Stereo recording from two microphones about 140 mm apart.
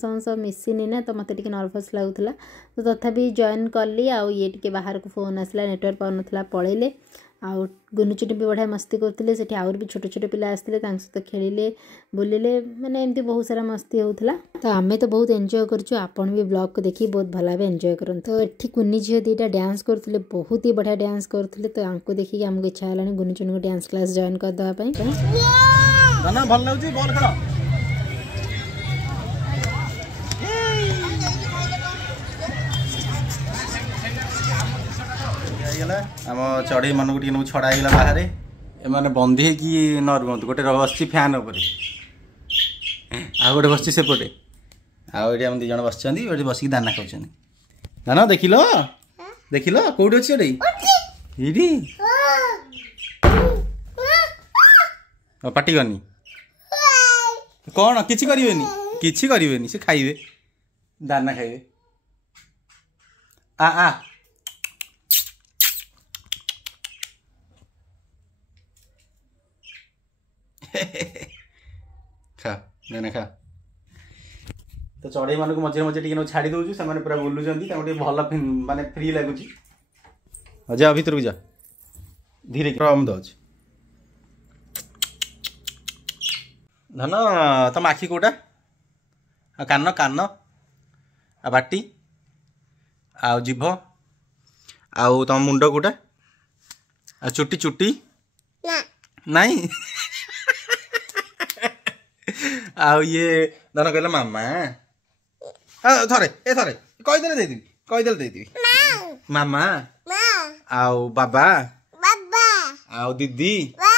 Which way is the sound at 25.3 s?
90° right.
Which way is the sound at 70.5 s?
5° right (ahead or behind).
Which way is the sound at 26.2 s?
20° left (ahead or behind).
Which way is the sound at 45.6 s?
5° right (ahead or behind).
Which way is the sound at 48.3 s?
45° left (ahead or behind).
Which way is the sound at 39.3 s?
30° right (ahead or behind).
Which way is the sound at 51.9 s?
90° left.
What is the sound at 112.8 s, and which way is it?
Speech, 5° right (ahead or behind).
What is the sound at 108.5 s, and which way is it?
Babbling, 20° right (ahead or behind).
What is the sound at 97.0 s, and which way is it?
Speech, 5° left (ahead or behind).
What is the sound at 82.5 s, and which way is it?
Speech, centre (ahead or behind).